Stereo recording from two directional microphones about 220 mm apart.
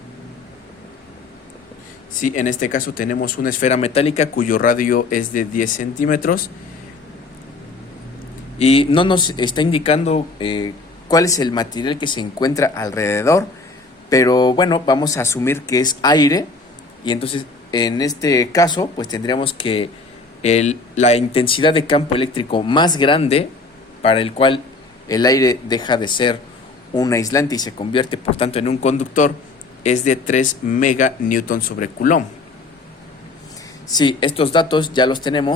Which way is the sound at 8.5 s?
25° left (ahead or behind).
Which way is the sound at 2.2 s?
35° left (ahead or behind).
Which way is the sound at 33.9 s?
20° left (ahead or behind).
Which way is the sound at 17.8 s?
15° left (ahead or behind).